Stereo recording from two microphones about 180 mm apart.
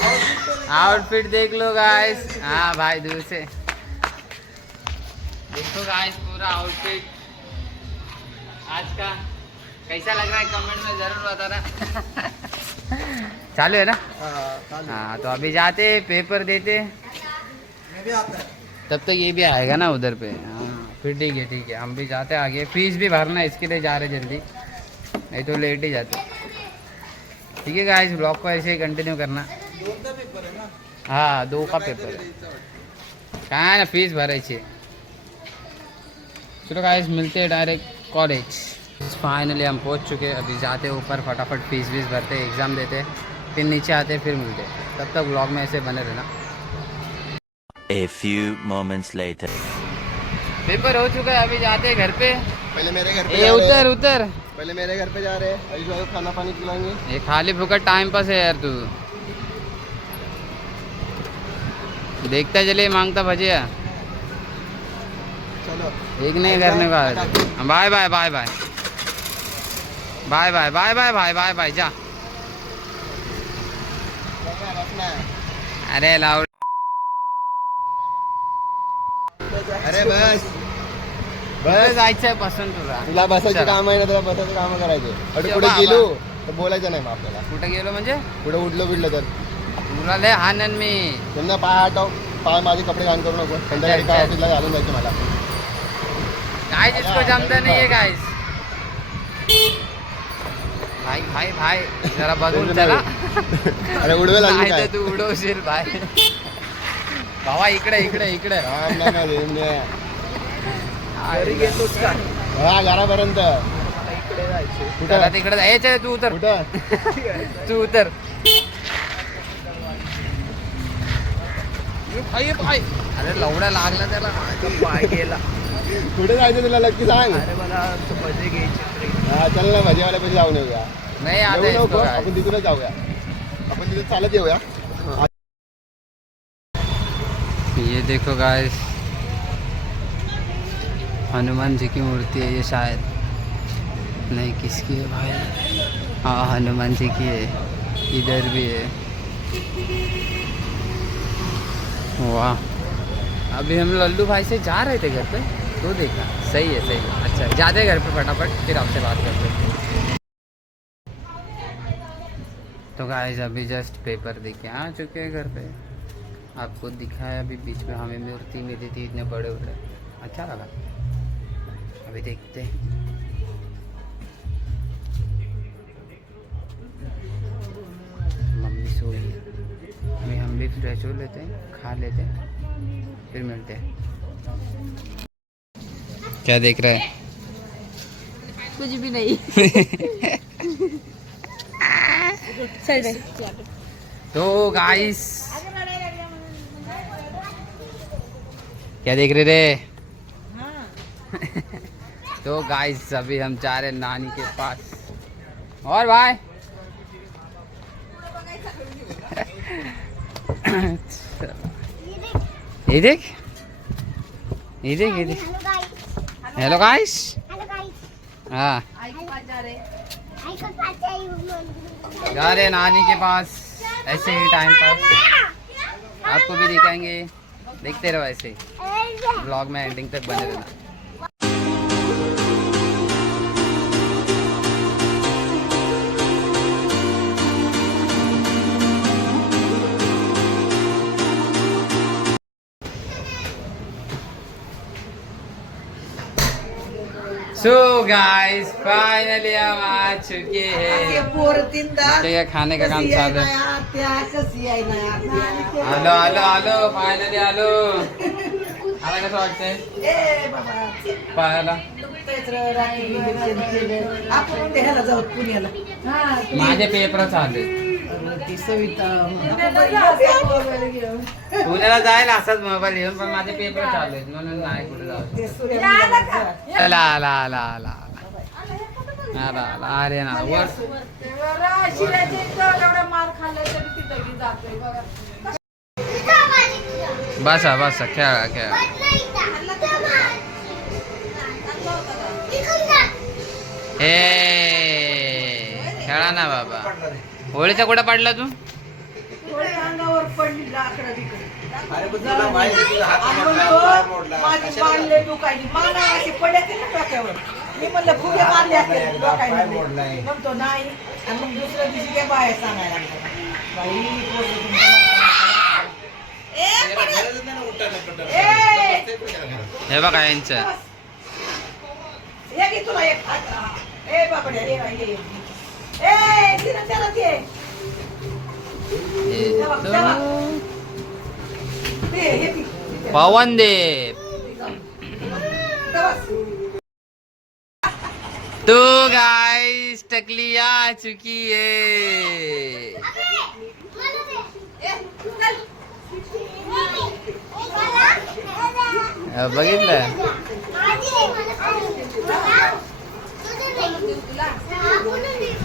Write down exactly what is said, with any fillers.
Outfit देख low guys. हाँ भाई दूर से देखो गाइस पूरा आउटफिट आज का कैसा लग रहा है कमेंट में जरूर बताना। चालू है ना? हाँ तो अभी जाते पेपर देते, मैं भी आता है तब तक ये भी आएगा ना उधर पे। हाँ फिर ठीक है ठीक है हम भी जाते आगे, फीस भी भरना है इसके लिए जा रहे जल्दी, नहीं तो लेट ही जाते। ठीक है गाइस ब्लॉग को ऐसे ही कंटिन्यू करना। दो का पेपर है ना? हाँ दो का पेपर है, कहाँ ना फीस भरायची। चलो गाइस मिलते हैं डायरेक्ट कॉलेज। फाइनली हम पहुंच चुके हैं, अभी जाते ऊपर फटाफट फीस वीस भरते, एग्ज़ाम देते, फिर नीचे आते फिर मिलते। तब तक व्लॉग में ऐसे बने रहना। A few moments later. Paper हो चुका है, अभी जाते हैं घर पे। पहले मेरे घर पे ए, उतर उतर पहले मेरे घर पे जा रहे हैं, अभी जो खाना पानी खिलाएंगे। ये खाली फुकट टाइम पास है यार, तू देखता चले मांगता भजिया। चलो एक नहीं करने का। Bye bye bye bye bye bye bye bye bye bye bye जा। अरे लाउड अरे बस बस जायचं पसंत तुला तुला बसायचं काम आहे ना, तुला बसायचं काम करायचं। अरे कुठे गेलो तर बोलायचं नाही आपल्याला। कुठे गेलो म्हणजे कुठे उठलो बिडलो तर तुला लय आनंद मी त्यांना पाय हटव, पाय माझे कपडे घाण करू नको, संध्याकाळी काय ऑफिसला घालून जायचं मला। गाइस इसको जमता नहीं है गाइस। भाई भाई भाई जरा बघून चला। अरे उडवेल नाही तर तू उडवशील भाई। भावा इकडे इकडे इकडे घरी गेलो का? हा घरापर्यंत इकडे जायचं, कुठे तिकडे जायचं। तू उतर तू उतर भाई भाई। अरे लवडा लागला त्याला, पाय गेला। कुठे जायचं तुला नक्की सांग। अरे मला भजे घ्यायचे। हा चल ना भजेवाल्या पैसे जाऊन येऊया। नाही आता आपण तिथूनच जाऊया, आपण तिथे चालत येऊया। ये देखो गाइस हनुमान जी की मूर्ति है, ये शायद नहीं किसकी है भाई। हाँ हनुमान जी की है, इधर भी है। वाह अभी हम लल्लू भाई से जा रहे थे घर पे तो देखा। सही है सही है, अच्छा जाते घर पे फटाफट फिर आपसे बात करते हैं। तो गाइस अभी जस्ट पेपर दे के आ चुके हैं घर पे, आपको दिखाया। अभी बीच में हमें मूर्ति मिली थी इतने बड़े बड़े, अच्छा लगा। अभी देखते हैं। मम्मी सोई है, अभी हम भी फ्रेश हो लेते हैं, खा लेते हैं, फिर मिलते हैं। क्या देख रहा है? कुछ भी नहीं। तो गाइस क्या देख रहे रे? तो गाइस अभी हम जा रहे नानी के पास। और भाई ये देख ये देख ये देख। Hello guys. हाँ जा रहे नानी के पास ऐसे ही टाइम पास। आपको भी दिखाएंगे, देखते रहो ऐसे ब्लॉग में एंडिंग तक बने रहना। सो गाइस फाइनली हम आ चुके हैं। क्या खाने का काम चालू है। Hello hello hello finally hello आला कसं वाटतंय? पाहायला माझे पेपर चालू पुण्याला जायला असाच मोबाईल घेऊन, पण माझे पेपर चालू आहेत म्हणून नाही कुठे जाऊ। आला आला आला आला आला आला अरे ना वर बसा बसा खेळा खेळा। हे खेळा ना बाबा। होळीचा कुठं पडला तू? हे बघा यांचं पवन दे। तो गाइस टकली आ चुकी है। बघितलं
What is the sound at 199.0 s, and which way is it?
Speech, 10° left (ahead or behind).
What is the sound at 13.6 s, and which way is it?
Speech, 15° left (ahead or behind).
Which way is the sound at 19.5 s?
15° left (ahead or behind).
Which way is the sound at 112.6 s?
35° left (ahead or behind).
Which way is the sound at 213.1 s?
5° right (ahead or behind).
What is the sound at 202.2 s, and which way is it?
Children playing, 20° left (ahead or behind).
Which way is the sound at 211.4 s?
10° left (ahead or behind).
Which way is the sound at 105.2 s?
5° left (ahead or behind).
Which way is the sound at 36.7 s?
25° left (ahead or behind).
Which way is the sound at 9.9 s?
5° left (ahead or behind).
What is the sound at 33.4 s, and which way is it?
Speech, 20° left (ahead or behind).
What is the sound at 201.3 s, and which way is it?
Speech, 10° left (ahead or behind).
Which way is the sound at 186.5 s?
40° left (ahead or behind).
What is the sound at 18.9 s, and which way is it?
Speech, 25° left (ahead or behind).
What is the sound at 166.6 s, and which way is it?
Speech, 20° left (ahead or behind).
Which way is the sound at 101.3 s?
10° left (ahead or behind).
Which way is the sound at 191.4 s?
15° left (ahead or behind).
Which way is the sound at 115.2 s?
10° left (ahead or behind).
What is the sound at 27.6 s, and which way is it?
Speech, 15° left (ahead or behind).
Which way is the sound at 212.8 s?
15° left (ahead or behind).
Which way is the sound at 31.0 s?
10° left (ahead or behind).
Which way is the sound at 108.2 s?
20° right (ahead or behind).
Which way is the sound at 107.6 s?
Centre (ahead or behind).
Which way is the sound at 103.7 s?
30° left (ahead or behind).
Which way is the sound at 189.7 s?
40° left (ahead or behind).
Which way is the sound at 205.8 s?
10° left (ahead or behind).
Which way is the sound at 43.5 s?
15° left (ahead or behind).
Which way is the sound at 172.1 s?
10° left (ahead or behind).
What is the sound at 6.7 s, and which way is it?
Speech, 15° right (ahead or behind).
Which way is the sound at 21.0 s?
25° left (ahead or behind).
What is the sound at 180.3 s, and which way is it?
Speech, 15° left (ahead or behind).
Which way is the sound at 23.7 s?
15° left (ahead or behind).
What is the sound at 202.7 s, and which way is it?
Speech, centre (ahead or behind).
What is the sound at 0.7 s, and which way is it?
Speech, 15° left (ahead or behind).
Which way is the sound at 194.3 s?
15° left (ahead or behind).